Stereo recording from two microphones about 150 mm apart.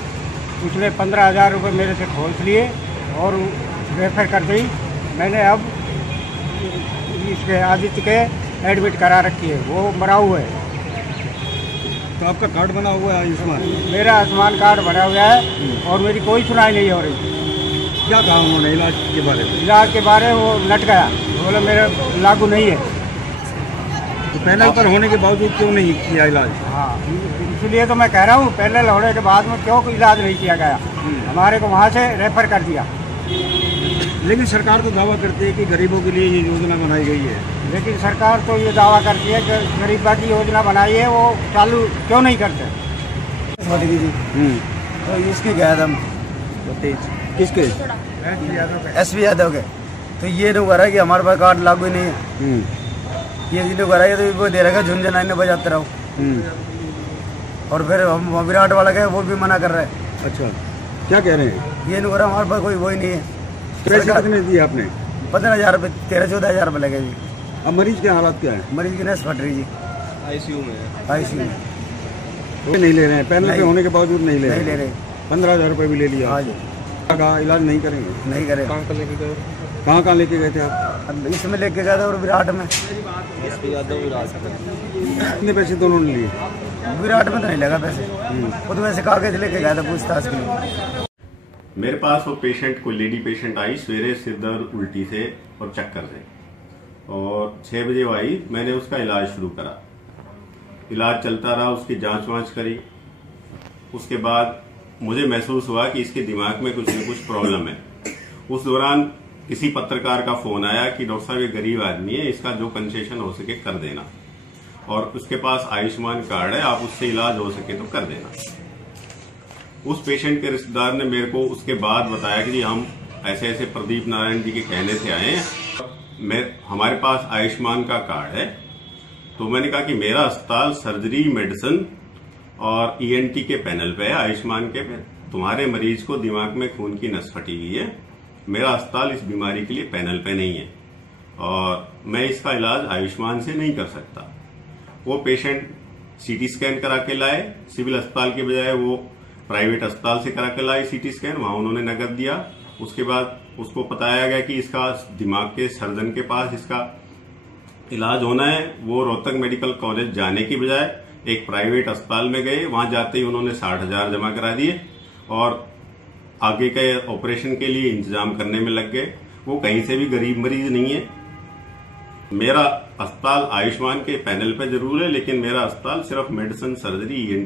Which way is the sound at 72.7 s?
90° left.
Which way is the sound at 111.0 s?
5° left (ahead or behind).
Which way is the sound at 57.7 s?
10° left (ahead or behind).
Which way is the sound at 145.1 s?
5° left (ahead or behind).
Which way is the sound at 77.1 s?
90° left.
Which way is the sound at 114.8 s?
5° left (ahead or behind).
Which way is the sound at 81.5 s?
15° left (ahead or behind).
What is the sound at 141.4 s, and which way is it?
Speech, 5° left (ahead or behind).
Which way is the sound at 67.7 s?
90° left.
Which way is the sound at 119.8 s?
5° left (ahead or behind).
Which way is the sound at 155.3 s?
5° left (ahead or behind).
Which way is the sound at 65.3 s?
10° left (ahead or behind).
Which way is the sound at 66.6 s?
5° left (ahead or behind).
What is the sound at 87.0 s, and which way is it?
A man's voice, 10° left (ahead or behind).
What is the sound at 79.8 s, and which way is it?
Speech, 90° left.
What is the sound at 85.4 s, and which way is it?
Speech, 90° left.